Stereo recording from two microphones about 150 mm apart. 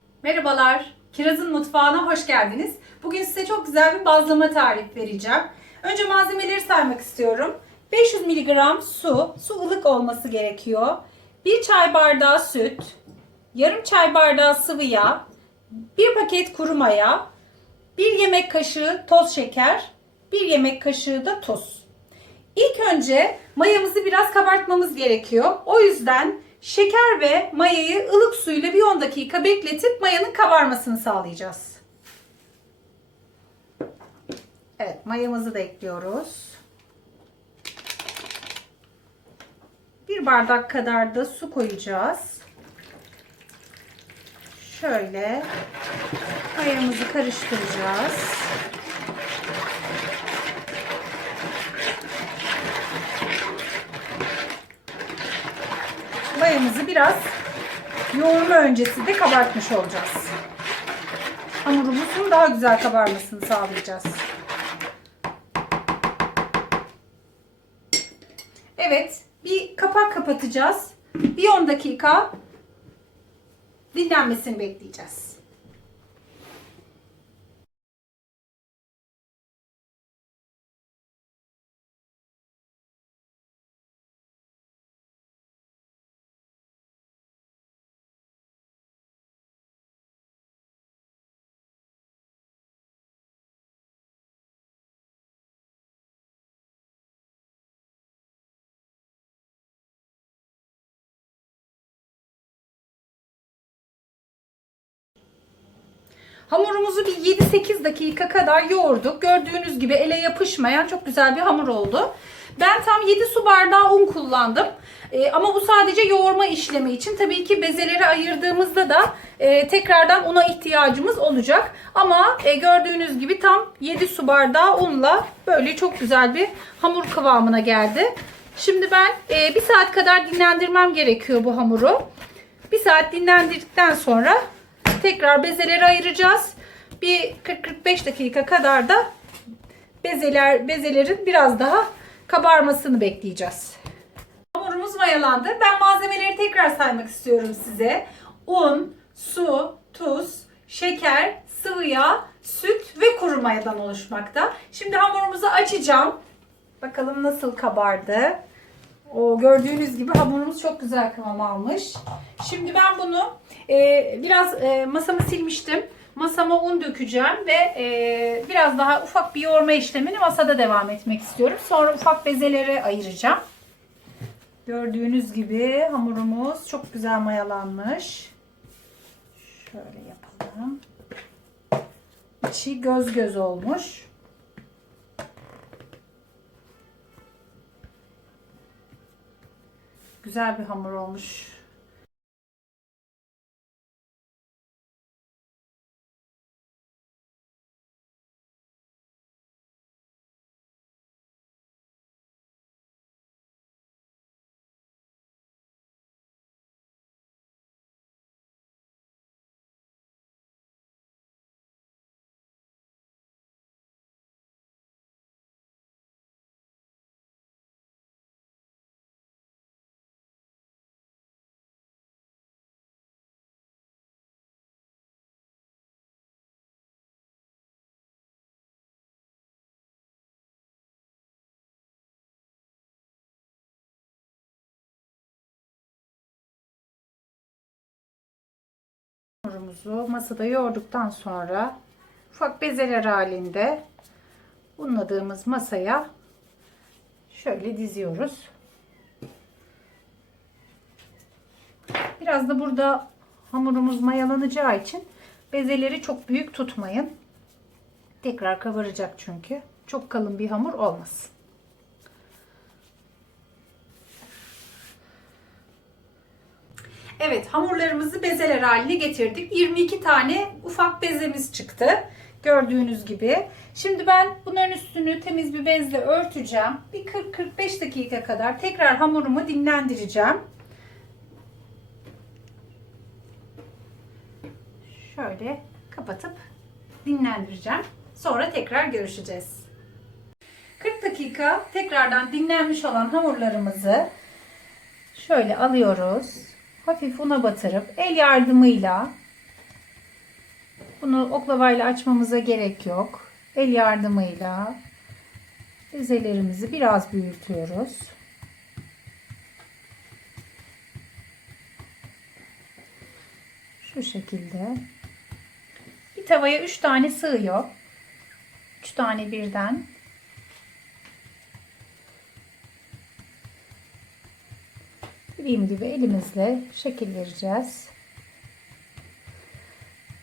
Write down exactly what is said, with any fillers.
Merhabalar, Kiraz'ın mutfağına hoş geldiniz. Bugün size çok güzel bir bazlama tarifi vereceğim. Önce malzemeleri saymak istiyorum. beş yüz miligram su, su ılık olması gerekiyor. bir çay bardağı süt, yarım çay bardağı sıvı yağ, bir paket kuru maya, bir yemek kaşığı toz şeker, bir yemek kaşığı da tuz. İlk önce mayamızı biraz kabartmamız gerekiyor. O yüzden şeker ve mayayı ılık suyla bir on dakika bekletip mayanın kabarmasını sağlayacağız. Evet, mayamızı da ekliyoruz. Bir bardak kadar da su koyacağız. Şöyle mayamızı karıştıracağız. Mayamızı biraz yoğurma öncesi de kabartmış olacağız. Hamurumuzun daha güzel kabarmasını sağlayacağız. Evet, bir kapak kapatacağız. Bir on dakika dinlenmesini bekleyeceğiz. Hamurumuzu bir yedi sekiz dakika kadar yoğurduk. Gördüğünüz gibi ele yapışmayan çok güzel bir hamur oldu. Ben tam yedi su bardağı un kullandım. Ee, ama bu sadece yoğurma işlemi için. Tabii ki bezeleri ayırdığımızda da e, tekrardan una ihtiyacımız olacak. Ama e, gördüğünüz gibi tam yedi su bardağı unla böyle çok güzel bir hamur kıvamına geldi. Şimdi ben e, bir saat kadar dinlendirmem gerekiyor bu hamuru. Bir saat dinlendirdikten sonra tekrar bezeleri ayıracağız. Bir kırk kırk beş dakika kadar da bezeler, bezelerin biraz daha kabarmasını bekleyeceğiz. Hamurumuz mayalandı. Ben malzemeleri tekrar saymak istiyorum size. Un, su, tuz, şeker, sıvı yağ, süt ve kuru mayadan oluşmakta. Şimdi hamurumuzu açacağım. Bakalım nasıl kabardı. O gördüğünüz gibi hamurumuz çok güzel kıvam almış. Şimdi ben bunu e, biraz e, masamı silmiştim. Masama un dökeceğim ve e, biraz daha ufak bir yoğurma işlemini masada devam etmek istiyorum. Sonra ufak bezelere ayıracağım. Gördüğünüz gibi hamurumuz çok güzel mayalanmış. Şöyle yapalım. İçi göz göz olmuş. Güzel bir hamur olmuş. Hamurumuzu masada yoğurduktan sonra ufak bezeler halinde unladığımız masaya şöyle diziyoruz. Biraz da burada hamurumuz mayalanacağı için bezeleri çok büyük tutmayın. Tekrar kabaracak çünkü. Çok kalın bir hamur olmasın. Evet, hamurlarımızı bezeler haline getirdik. yirmi iki tane ufak bezemiz çıktı. Gördüğünüz gibi. Şimdi ben bunların üstünü temiz bir bezle örteceğim. Bir kırk kırk beş dakika kadar tekrar hamurumu dinlendireceğim. Şöyle kapatıp dinlendireceğim. Sonra tekrar görüşeceğiz. kırk dakika tekrardan dinlenmiş olan hamurlarımızı şöyle alıyoruz. Hafif una batırıp el yardımıyla, bunu oklavayla açmamıza gerek yok. El yardımıyla bezelerimizi biraz büyütüyoruz. Şu şekilde. Bir tavaya üç tane sığıyor. üç tane birden. Dediğim gibi elimizle şekil vereceğiz.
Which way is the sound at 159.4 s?
15° left (ahead or behind).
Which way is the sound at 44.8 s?
5° left (ahead or behind).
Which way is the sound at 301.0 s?
5° left (ahead or behind).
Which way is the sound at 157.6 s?
15° left (ahead or behind).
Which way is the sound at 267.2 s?
Centre (ahead or behind).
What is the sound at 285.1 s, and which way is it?
A woman's voice, 10° left (ahead or behind).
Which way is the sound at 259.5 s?
5° left (ahead or behind).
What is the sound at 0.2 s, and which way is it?
A woman's voice, 5° left (ahead or behind).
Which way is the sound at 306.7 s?
20° left (ahead or behind).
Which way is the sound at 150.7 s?
5° left (ahead or behind).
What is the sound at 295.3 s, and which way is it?
A woman's voice, 15° left (ahead or behind).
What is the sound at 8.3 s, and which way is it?
A woman's voice, 35° left (ahead or behind).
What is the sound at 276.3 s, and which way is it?
A woman's voice, 25° left (ahead or behind).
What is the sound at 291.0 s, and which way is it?
A woman's voice, centre (ahead or behind).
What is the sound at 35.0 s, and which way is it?
A woman's voice, centre (ahead or behind).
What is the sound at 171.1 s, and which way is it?
Speech, 35° left (ahead or behind).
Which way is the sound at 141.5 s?
Centre (ahead or behind).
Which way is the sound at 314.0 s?
20° left (ahead or behind).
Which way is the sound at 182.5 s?
15° left (ahead or behind).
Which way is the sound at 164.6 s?
Centre (ahead or behind).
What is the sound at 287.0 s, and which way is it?
A woman's voice, 10° left (ahead or behind).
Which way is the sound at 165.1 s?
5° left (ahead or behind).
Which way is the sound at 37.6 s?
5° left (ahead or behind).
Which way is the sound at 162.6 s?
35° left (ahead or behind).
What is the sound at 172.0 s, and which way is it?
A woman's voice, 10° left (ahead or behind).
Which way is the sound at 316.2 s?
Centre (ahead or behind).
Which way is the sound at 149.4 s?
Centre (ahead or behind).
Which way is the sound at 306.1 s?
20° left (ahead or behind).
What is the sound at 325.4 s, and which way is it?
A woman's voice, 25° left (ahead or behind).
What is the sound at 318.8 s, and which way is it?
Speech, centre (ahead or behind).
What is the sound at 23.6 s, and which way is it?
A woman's voice, 10° right (ahead or behind).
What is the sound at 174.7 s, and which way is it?
Speech, 10° left (ahead or behind).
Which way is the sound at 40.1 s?
5° left (ahead or behind).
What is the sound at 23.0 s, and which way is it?
Speech, 15° left (ahead or behind).